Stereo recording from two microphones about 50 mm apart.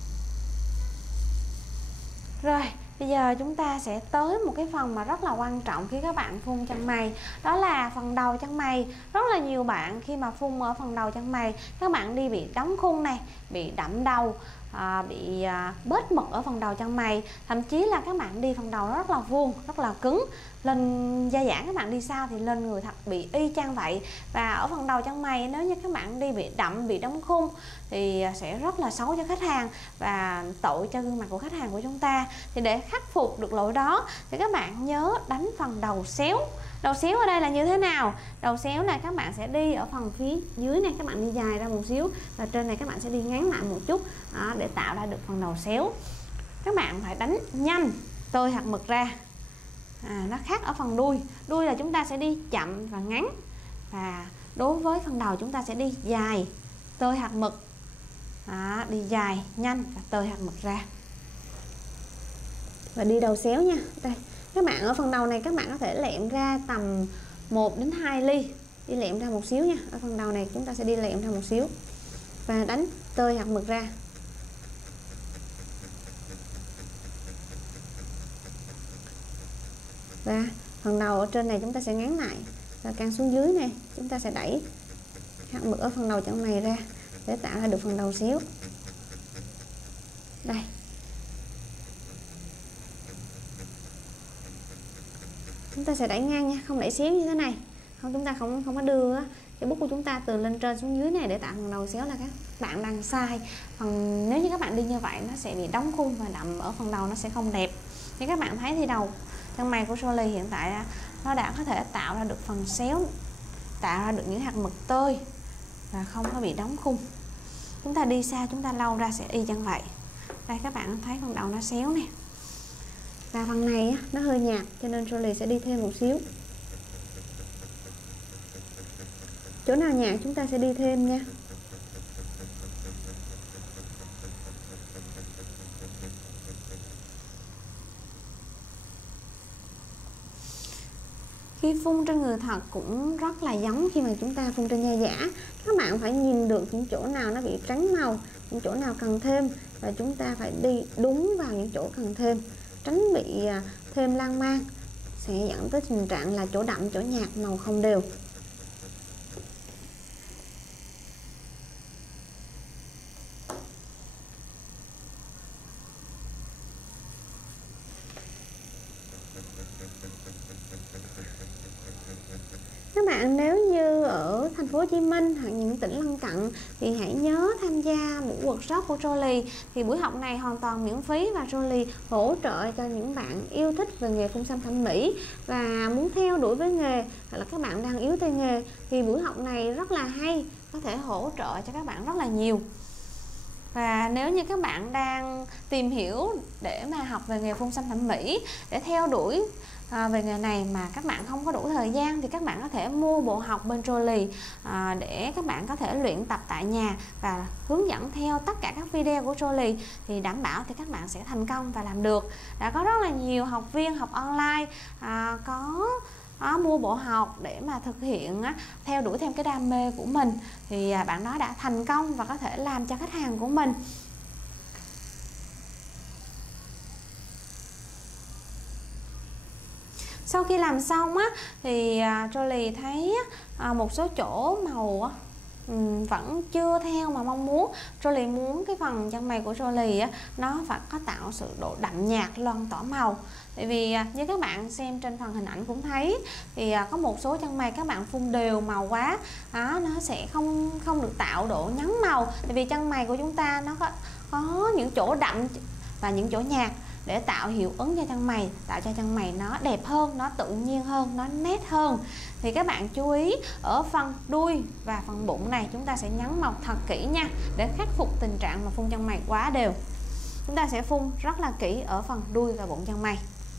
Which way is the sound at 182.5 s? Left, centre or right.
Left.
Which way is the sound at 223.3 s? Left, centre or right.
Left.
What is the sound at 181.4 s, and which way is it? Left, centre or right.
Speech, centre.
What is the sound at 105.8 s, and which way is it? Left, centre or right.
A woman's voice, centre.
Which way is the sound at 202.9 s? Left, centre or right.
Right.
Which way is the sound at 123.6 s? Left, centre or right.
Left.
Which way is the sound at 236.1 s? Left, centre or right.
Centre.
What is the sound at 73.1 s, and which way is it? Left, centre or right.
Speech, left.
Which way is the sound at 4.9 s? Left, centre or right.
Right.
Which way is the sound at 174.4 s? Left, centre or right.
Centre.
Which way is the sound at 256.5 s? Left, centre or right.
Centre.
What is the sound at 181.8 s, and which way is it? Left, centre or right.
Speech, left.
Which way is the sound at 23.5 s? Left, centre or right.
Centre.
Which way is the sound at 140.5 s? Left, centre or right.
Centre.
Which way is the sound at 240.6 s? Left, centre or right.
Centre.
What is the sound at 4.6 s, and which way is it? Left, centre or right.
A woman's voice, centre.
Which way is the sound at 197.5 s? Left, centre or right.
Centre.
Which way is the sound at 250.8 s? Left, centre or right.
Centre.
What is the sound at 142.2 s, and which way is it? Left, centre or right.
Speech, centre.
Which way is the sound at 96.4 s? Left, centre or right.
Centre.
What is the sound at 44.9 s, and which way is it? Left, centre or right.
Speech, centre.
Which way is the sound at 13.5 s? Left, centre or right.
Centre.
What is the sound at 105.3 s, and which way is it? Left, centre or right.
Speech, centre.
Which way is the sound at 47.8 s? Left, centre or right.
Centre.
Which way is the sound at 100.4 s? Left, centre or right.
Centre.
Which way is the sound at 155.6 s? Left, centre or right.
Centre.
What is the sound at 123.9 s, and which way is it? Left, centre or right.
Speech, centre.